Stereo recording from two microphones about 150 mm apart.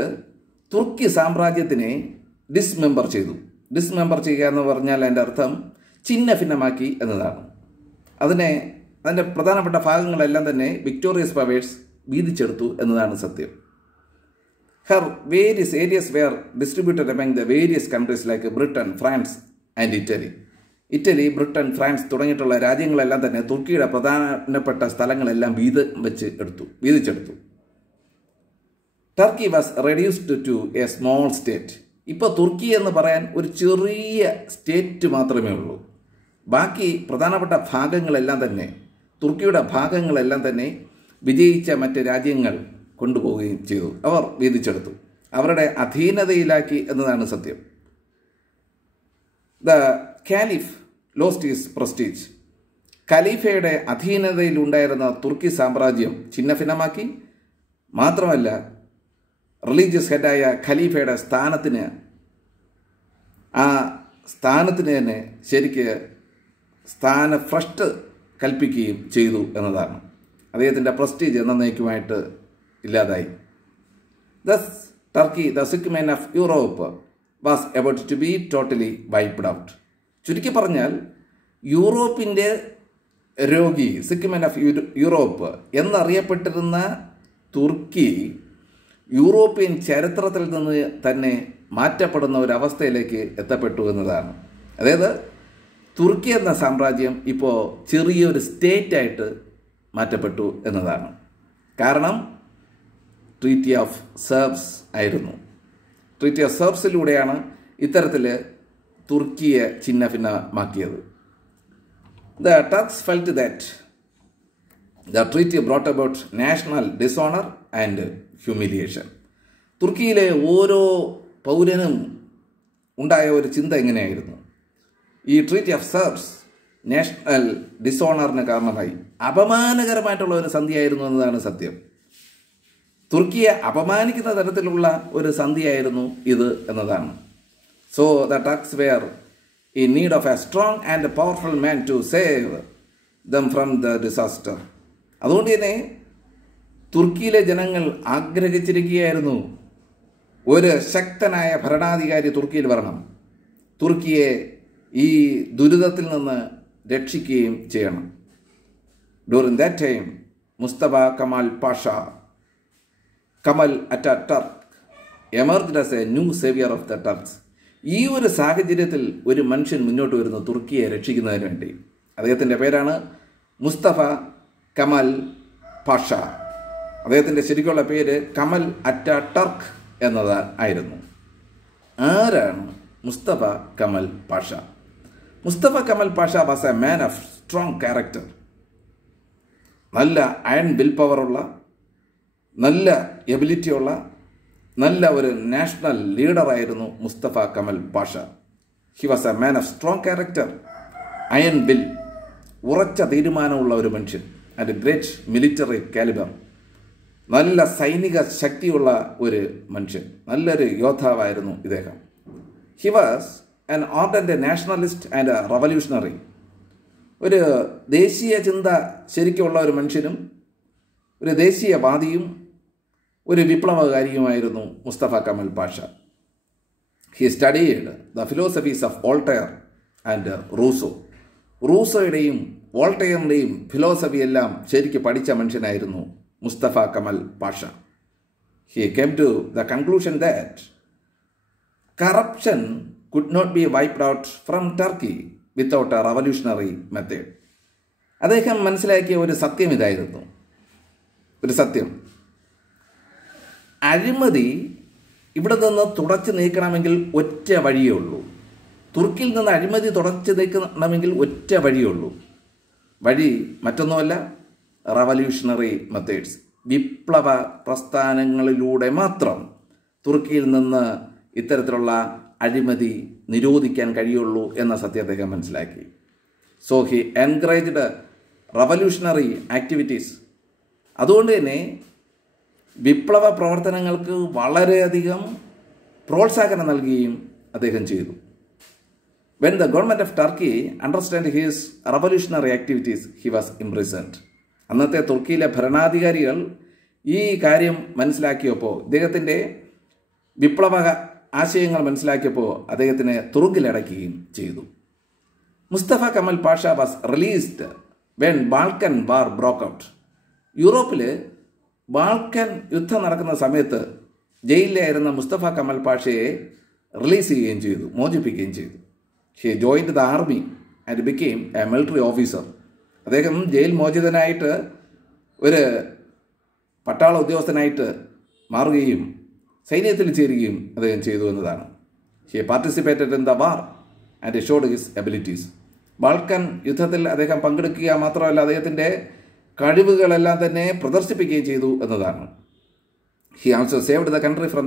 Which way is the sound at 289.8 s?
10° right (ahead or behind).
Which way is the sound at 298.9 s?
10° right (ahead or behind).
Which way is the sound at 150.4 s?
10° right (ahead or behind).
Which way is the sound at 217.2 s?
10° right (ahead or behind).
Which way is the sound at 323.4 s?
10° right (ahead or behind).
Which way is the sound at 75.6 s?
35° right (ahead or behind).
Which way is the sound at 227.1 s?
10° right (ahead or behind).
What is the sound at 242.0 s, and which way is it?
A man's voice, 10° right (ahead or behind).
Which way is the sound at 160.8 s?
10° right (ahead or behind).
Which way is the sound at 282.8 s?
10° right (ahead or behind).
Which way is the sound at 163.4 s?
10° right (ahead or behind).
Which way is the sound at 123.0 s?
10° right (ahead or behind).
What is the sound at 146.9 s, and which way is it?
A man's voice, 10° right (ahead or behind).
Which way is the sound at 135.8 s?
30° right (ahead or behind).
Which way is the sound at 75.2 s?
10° right (ahead or behind).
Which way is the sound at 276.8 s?
10° right (ahead or behind).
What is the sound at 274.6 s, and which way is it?
A man's voice, 30° right (ahead or behind).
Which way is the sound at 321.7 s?
15° right (ahead or behind).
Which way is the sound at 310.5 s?
10° right (ahead or behind).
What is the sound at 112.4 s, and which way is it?
Speech, 10° right (ahead or behind).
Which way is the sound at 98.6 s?
10° right (ahead or behind).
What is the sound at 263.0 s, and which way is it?
A man's voice, 10° right (ahead or behind).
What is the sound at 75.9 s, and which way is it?
Speech, 10° right (ahead or behind).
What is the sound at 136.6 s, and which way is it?
Speech, 15° right (ahead or behind).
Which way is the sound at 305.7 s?
10° right (ahead or behind).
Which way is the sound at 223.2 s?
10° right (ahead or behind).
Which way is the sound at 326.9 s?
10° right (ahead or behind).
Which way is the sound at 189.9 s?
10° right (ahead or behind).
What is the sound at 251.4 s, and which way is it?
A man's voice, 10° right (ahead or behind).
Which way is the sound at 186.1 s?
10° right (ahead or behind).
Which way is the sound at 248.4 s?
10° right (ahead or behind).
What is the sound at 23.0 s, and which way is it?
Speech, 10° right (ahead or behind).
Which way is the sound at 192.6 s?
10° right (ahead or behind).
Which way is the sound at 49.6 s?
10° right (ahead or behind).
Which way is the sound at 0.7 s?
10° right (ahead or behind).